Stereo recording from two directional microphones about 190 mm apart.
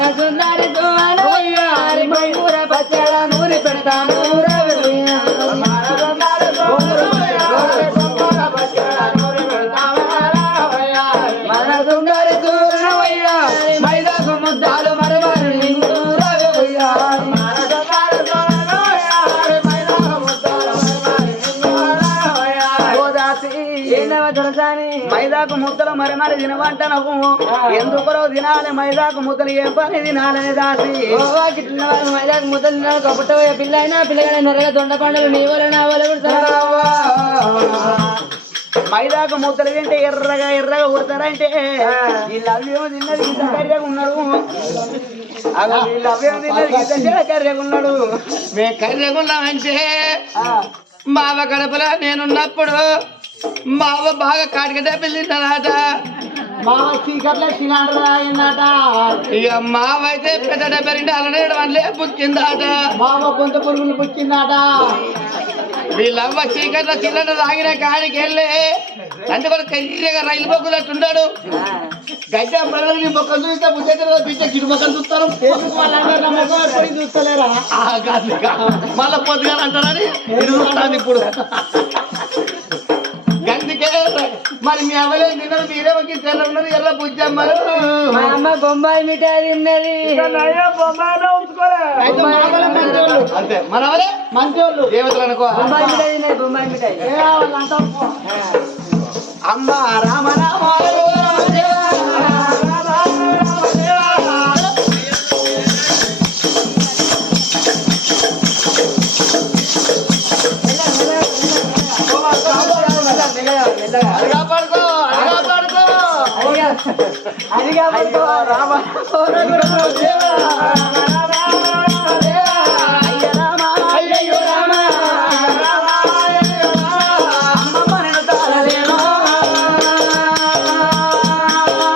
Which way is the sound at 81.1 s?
5° right (ahead or behind).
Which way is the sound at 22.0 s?
15° right (ahead or behind).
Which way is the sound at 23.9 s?
15° right (ahead or behind).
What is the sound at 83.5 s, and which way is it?
Music, 5° right (ahead or behind).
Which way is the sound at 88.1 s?
20° right (ahead or behind).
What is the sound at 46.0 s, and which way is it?
Speech, centre (ahead or behind).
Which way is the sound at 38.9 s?
10° right (ahead or behind).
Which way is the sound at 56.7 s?
30° right (ahead or behind).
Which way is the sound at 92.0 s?
40° right (ahead or behind).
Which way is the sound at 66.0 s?
Centre (ahead or behind).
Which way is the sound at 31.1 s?
20° right (ahead or behind).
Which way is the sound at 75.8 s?
40° right (ahead or behind).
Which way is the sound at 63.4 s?
15° right (ahead or behind).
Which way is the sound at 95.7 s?
15° right (ahead or behind).